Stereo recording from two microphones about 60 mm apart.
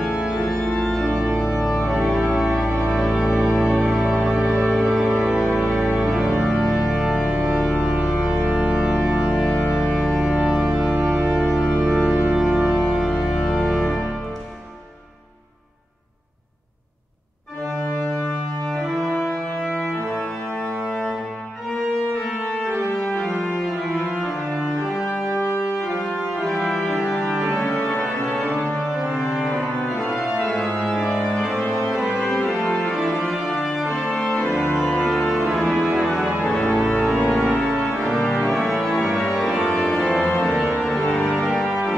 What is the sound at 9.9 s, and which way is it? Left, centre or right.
Organ, centre.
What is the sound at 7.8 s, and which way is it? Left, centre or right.
Organ, centre.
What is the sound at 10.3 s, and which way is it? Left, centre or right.
Organ, centre.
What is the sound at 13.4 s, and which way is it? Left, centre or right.
Music, centre.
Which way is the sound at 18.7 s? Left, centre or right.
Centre.